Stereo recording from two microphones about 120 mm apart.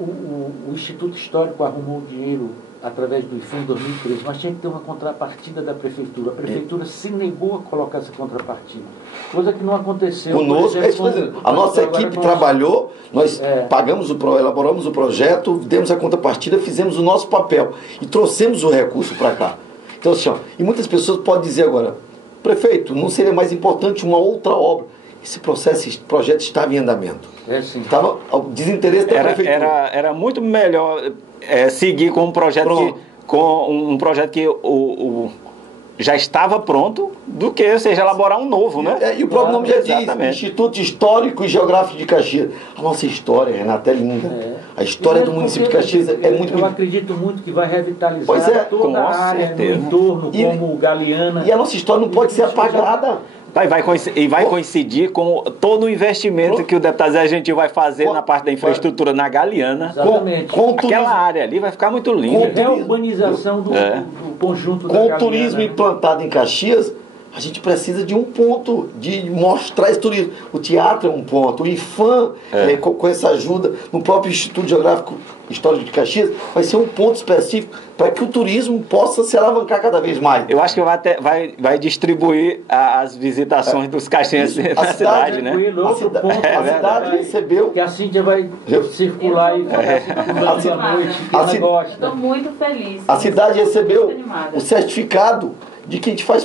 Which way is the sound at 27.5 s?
30° left (ahead or behind).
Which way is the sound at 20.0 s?
5° left (ahead or behind).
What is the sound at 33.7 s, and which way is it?
Speech, 5° right (ahead or behind).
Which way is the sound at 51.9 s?
10° left (ahead or behind).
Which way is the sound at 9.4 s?
30° left (ahead or behind).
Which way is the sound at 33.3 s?
30° right (ahead or behind).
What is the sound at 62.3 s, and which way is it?
Speech, 30° left (ahead or behind).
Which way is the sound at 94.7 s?
5° left (ahead or behind).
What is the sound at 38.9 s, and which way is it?
Speech, 5° left (ahead or behind).